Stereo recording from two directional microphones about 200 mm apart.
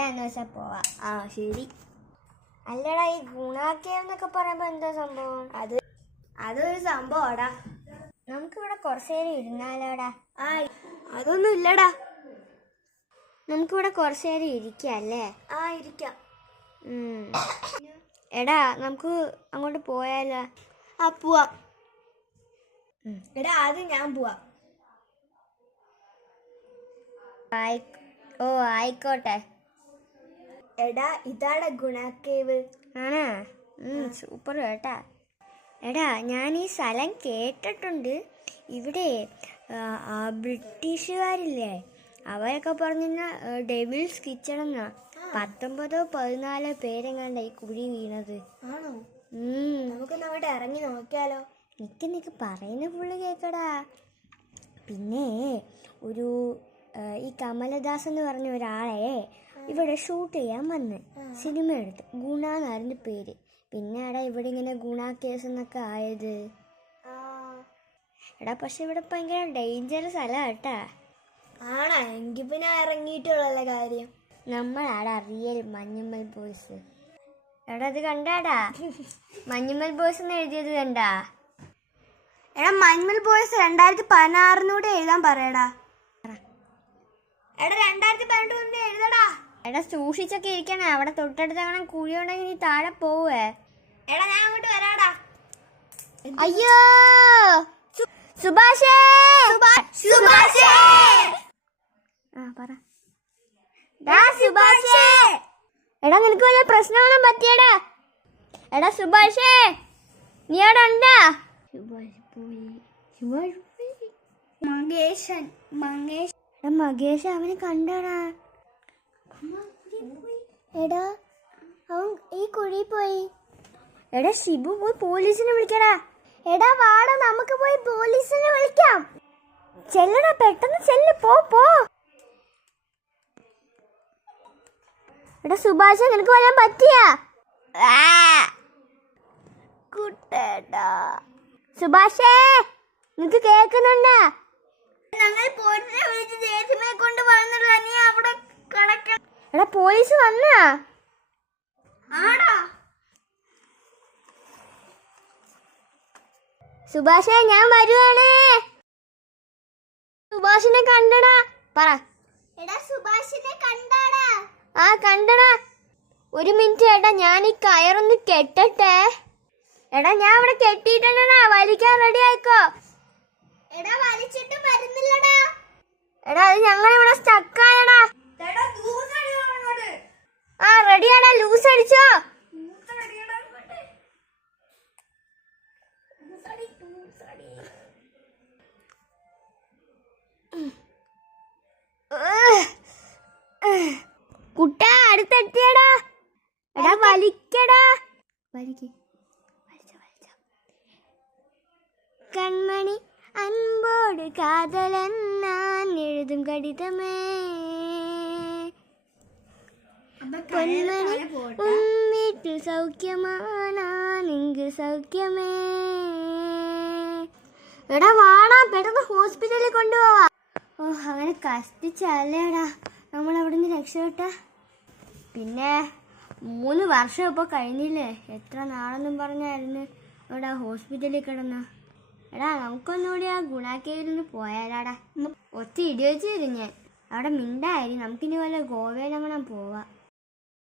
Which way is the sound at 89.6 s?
5° left (ahead or behind).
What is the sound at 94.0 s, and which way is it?
Speech, 35° left (ahead or behind).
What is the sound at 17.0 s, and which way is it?
A woman's voice, 15° left (ahead or behind).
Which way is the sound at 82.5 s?
5° left (ahead or behind).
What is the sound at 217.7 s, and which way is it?
A child's voice, 10° right (ahead or behind).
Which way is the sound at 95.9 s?
20° right (ahead or behind).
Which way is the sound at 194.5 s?
15° right (ahead or behind).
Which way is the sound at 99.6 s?
55° left (ahead or behind).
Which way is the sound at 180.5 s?
10° right (ahead or behind).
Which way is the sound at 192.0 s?
10° right (ahead or behind).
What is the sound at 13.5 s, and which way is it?
A woman's voice, 15° left (ahead or behind).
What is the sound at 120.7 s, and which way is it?
Speech, 20° left (ahead or behind).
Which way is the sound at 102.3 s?
10° right (ahead or behind).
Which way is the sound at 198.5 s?
15° right (ahead or behind).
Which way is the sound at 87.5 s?
40° left (ahead or behind).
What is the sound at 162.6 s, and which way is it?
A child's voice, 60° left (ahead or behind).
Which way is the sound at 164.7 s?
15° right (ahead or behind).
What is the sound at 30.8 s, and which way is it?
A woman's voice, 10° left (ahead or behind).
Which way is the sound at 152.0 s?
60° left (ahead or behind).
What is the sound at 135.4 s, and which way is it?
A child's voice, 15° right (ahead or behind).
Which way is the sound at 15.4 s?
Centre (ahead or behind).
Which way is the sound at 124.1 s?
10° left (ahead or behind).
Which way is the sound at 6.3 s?
5° left (ahead or behind).